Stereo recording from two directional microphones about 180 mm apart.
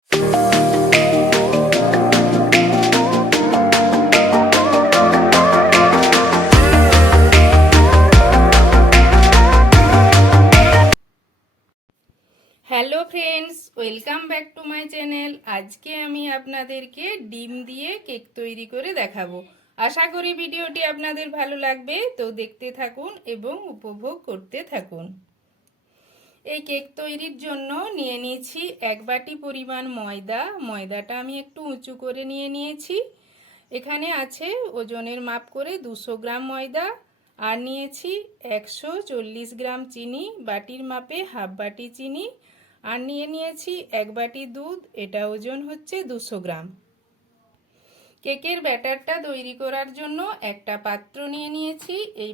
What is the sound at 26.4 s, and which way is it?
A woman's voice, 45° right (ahead or behind).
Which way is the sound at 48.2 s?
40° right (ahead or behind).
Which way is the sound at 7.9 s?
Centre (ahead or behind).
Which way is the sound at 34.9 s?
30° right (ahead or behind).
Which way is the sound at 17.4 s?
40° right (ahead or behind).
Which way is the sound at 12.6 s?
35° right (ahead or behind).